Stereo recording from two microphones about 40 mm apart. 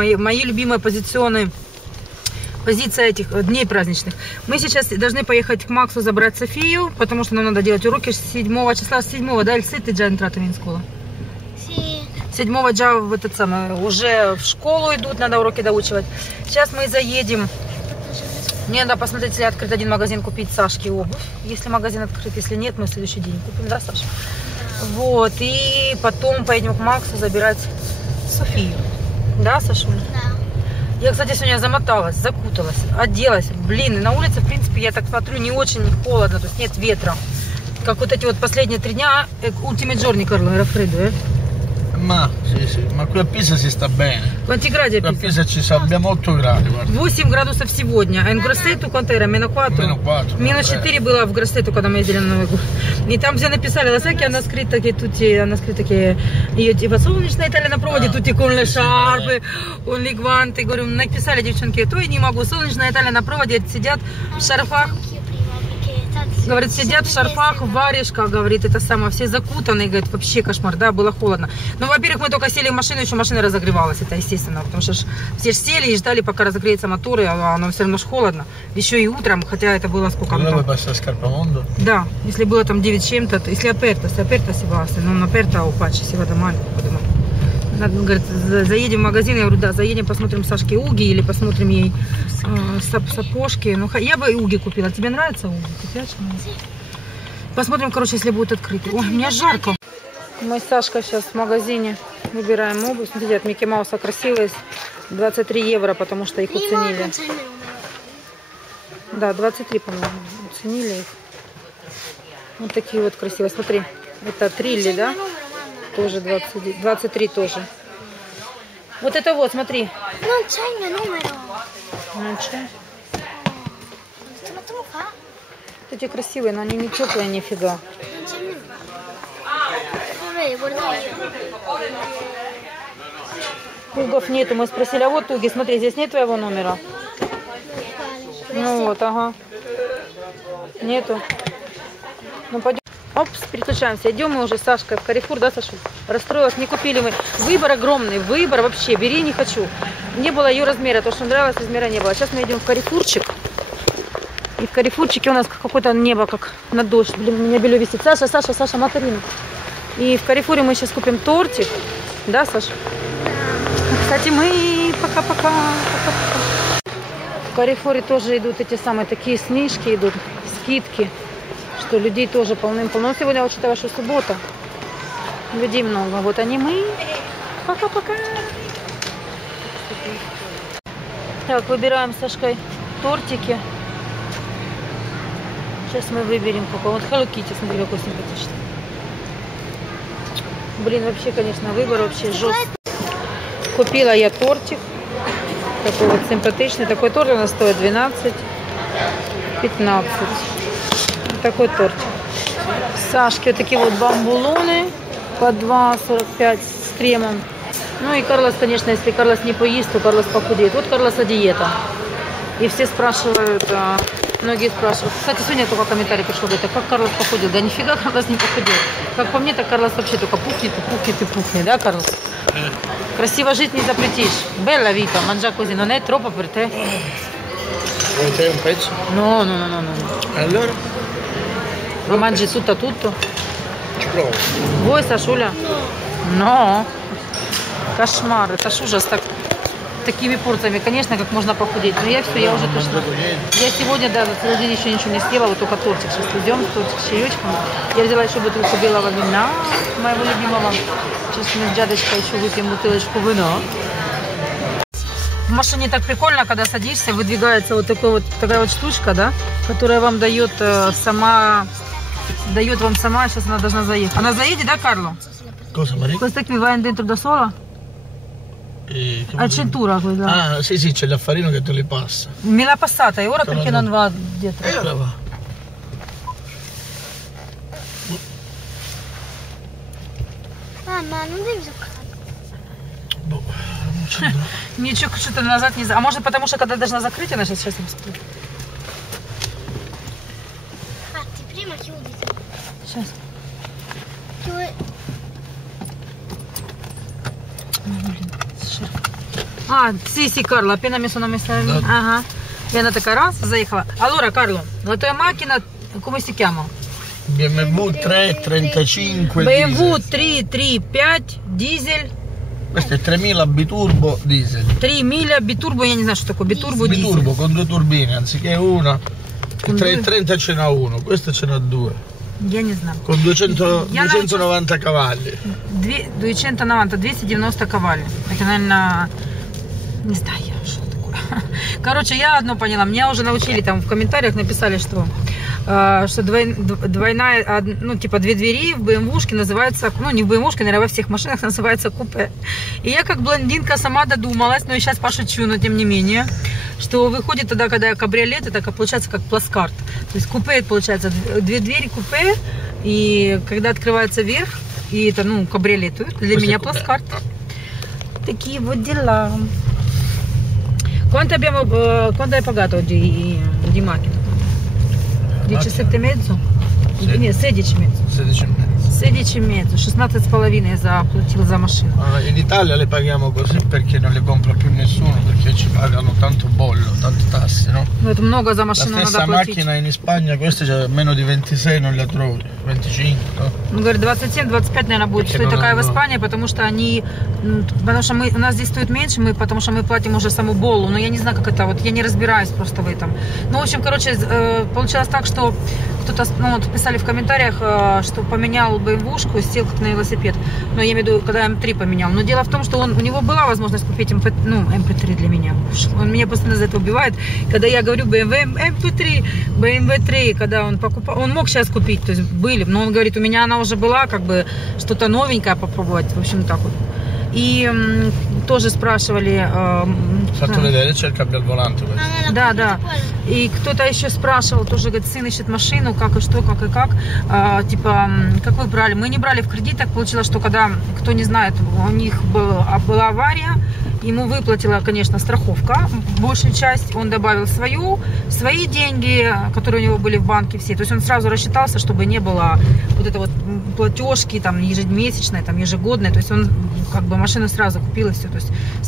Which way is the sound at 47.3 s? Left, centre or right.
Centre.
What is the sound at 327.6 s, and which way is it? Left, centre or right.
Speech, centre.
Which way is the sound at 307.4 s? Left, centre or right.
Centre.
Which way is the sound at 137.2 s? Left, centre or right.
Left.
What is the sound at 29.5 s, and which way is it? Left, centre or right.
Speech, right.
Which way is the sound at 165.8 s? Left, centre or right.
Right.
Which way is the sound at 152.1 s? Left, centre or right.
Centre.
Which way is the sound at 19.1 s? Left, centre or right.
Left.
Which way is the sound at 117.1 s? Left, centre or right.
Centre.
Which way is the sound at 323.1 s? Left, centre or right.
Left.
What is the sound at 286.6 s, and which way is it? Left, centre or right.
Speech, centre.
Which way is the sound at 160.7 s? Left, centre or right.
Centre.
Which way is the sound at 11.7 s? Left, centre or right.
Centre.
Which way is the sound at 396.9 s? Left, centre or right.
Centre.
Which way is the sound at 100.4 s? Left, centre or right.
Centre.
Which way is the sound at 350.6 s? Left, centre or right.
Left.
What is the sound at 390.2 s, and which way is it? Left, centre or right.
Speech, left.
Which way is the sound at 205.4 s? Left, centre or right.
Centre.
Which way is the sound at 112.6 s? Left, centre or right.
Left.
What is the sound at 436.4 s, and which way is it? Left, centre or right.
Speech, centre.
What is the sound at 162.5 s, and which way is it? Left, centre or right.
Speech, left.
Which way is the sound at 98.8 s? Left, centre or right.
Centre.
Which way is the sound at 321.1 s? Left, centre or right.
Left.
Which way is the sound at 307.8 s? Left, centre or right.
Left.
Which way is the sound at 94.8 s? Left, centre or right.
Left.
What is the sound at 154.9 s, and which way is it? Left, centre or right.
Speech, centre.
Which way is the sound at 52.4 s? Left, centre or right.
Left.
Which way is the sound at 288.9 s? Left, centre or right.
Centre.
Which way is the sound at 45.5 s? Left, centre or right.
Left.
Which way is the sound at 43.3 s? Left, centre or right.
Left.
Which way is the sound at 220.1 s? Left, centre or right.
Left.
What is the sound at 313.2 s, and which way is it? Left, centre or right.
A man's voice, left.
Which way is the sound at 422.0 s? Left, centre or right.
Centre.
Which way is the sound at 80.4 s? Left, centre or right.
Left.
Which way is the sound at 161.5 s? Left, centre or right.
Centre.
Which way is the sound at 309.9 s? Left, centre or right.
Centre.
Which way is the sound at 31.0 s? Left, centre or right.
Left.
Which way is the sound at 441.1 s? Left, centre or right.
Centre.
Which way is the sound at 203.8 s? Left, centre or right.
Centre.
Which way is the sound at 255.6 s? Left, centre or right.
Left.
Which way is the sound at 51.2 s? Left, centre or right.
Centre.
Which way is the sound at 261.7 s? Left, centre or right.
Centre.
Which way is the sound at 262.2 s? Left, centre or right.
Left.